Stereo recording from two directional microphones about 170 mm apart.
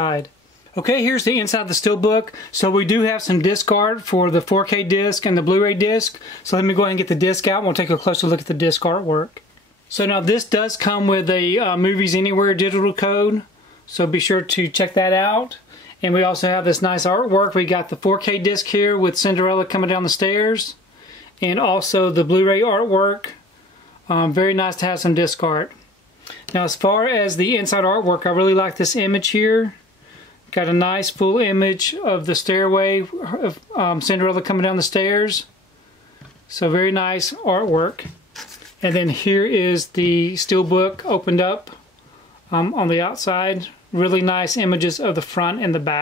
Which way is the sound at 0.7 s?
20° left (ahead or behind).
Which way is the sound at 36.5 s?
25° left (ahead or behind).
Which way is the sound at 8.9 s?
35° left (ahead or behind).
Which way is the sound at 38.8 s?
20° left (ahead or behind).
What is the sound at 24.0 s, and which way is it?
Speech, 25° left (ahead or behind).